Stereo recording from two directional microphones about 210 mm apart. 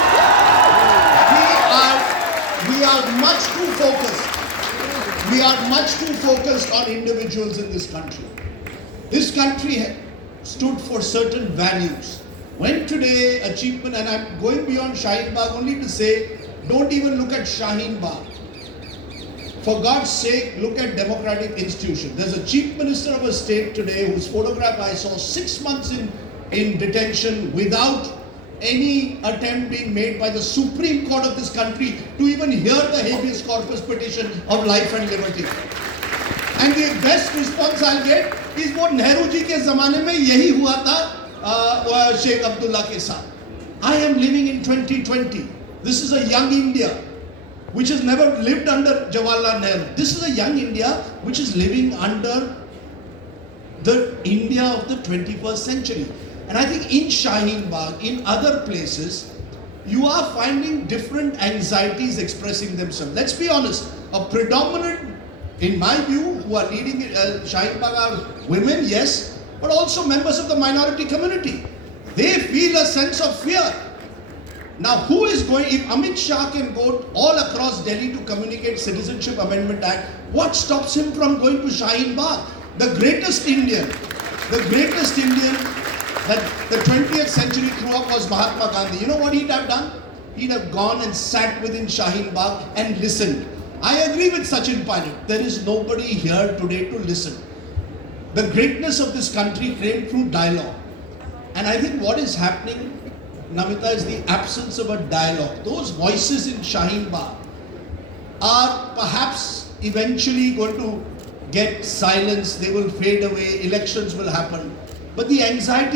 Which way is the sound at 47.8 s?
40° left (ahead or behind).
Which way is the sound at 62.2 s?
40° left (ahead or behind).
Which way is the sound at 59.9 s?
40° left (ahead or behind).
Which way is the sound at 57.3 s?
35° left (ahead or behind).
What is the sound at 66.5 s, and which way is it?
A man's voice, 40° left (ahead or behind).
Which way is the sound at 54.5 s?
35° left (ahead or behind).